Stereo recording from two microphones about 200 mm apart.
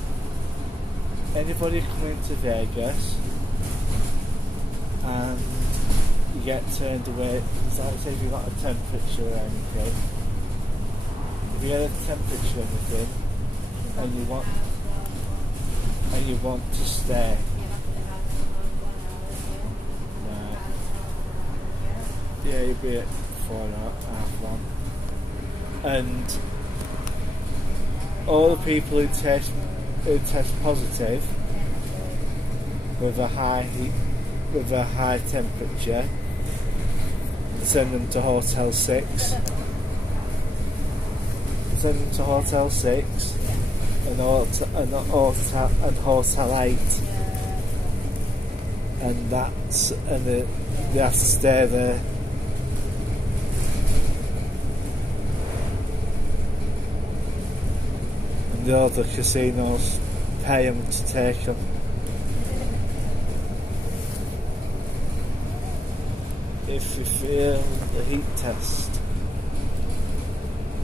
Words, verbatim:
anybody come into Vegas and you get turned away, so like say if you've got a temperature or anything, if you get a temperature or anything and you want and you want to stay, right, yeah, you'll be at four and a half one. And all the people who test who test positive with a high heat, with a high temperature, send them to Hotel Six. Send them to Hotel Six and Hotel and Hotel and Hotel Eight, and that's and they, they have to stay there. And the other casinos pay them to take them. If you fail the heat test,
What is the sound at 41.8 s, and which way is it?
Speech, 25° right (ahead or behind).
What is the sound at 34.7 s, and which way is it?
Speech, 25° right (ahead or behind).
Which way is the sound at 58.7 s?
35° right (ahead or behind).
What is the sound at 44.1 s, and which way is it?
Speech, 30° right (ahead or behind).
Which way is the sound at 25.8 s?
30° right (ahead or behind).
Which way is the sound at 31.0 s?
25° right (ahead or behind).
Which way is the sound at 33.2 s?
25° right (ahead or behind).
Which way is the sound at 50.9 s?
30° right (ahead or behind).